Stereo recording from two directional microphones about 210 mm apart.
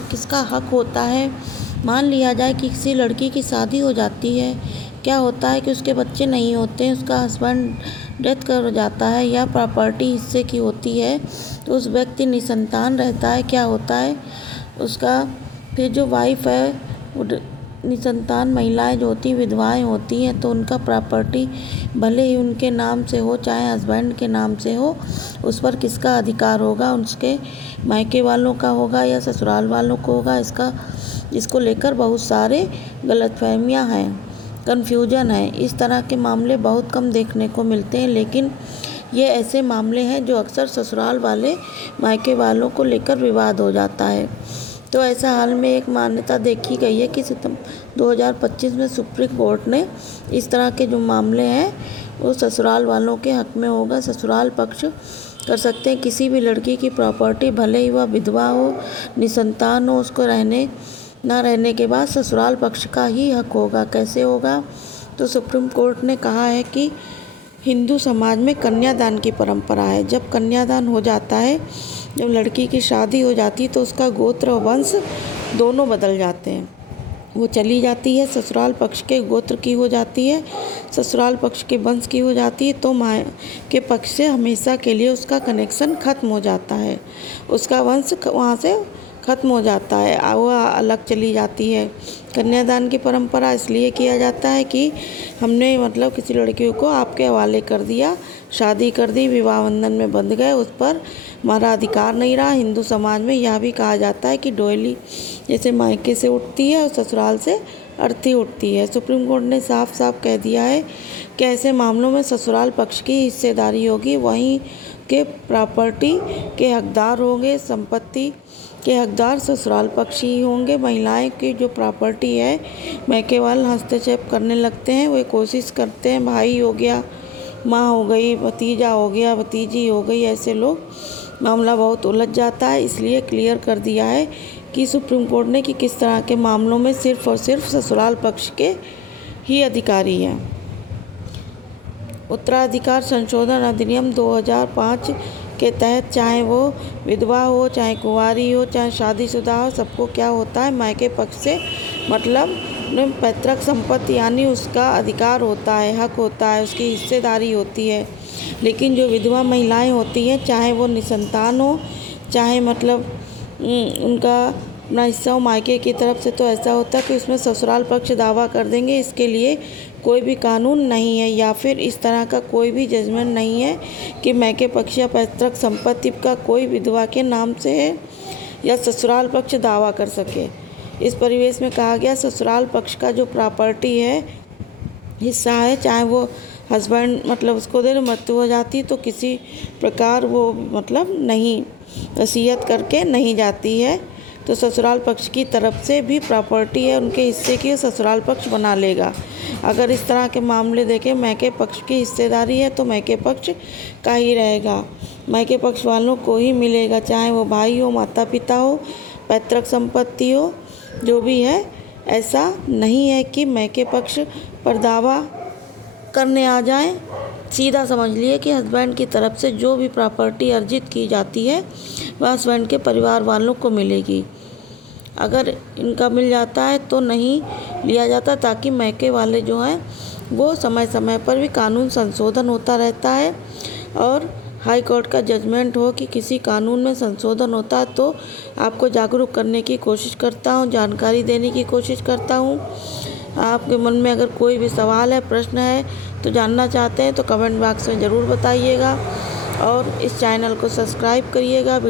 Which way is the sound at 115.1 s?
40° left (ahead or behind).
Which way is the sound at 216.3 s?
40° left (ahead or behind).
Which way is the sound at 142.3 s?
40° left (ahead or behind).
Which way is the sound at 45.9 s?
35° left (ahead or behind).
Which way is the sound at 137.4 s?
40° left (ahead or behind).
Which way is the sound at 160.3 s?
40° left (ahead or behind).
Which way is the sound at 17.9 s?
25° left (ahead or behind).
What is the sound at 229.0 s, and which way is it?
Speech, 40° left (ahead or behind).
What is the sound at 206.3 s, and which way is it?
A woman's voice, 40° left (ahead or behind).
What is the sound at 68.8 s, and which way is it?
Speech, 40° left (ahead or behind).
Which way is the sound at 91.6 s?
40° left (ahead or behind).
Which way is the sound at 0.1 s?
20° left (ahead or behind).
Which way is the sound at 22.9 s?
25° left (ahead or behind).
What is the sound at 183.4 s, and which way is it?
A woman's voice, 45° left (ahead or behind).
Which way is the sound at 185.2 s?
40° left (ahead or behind).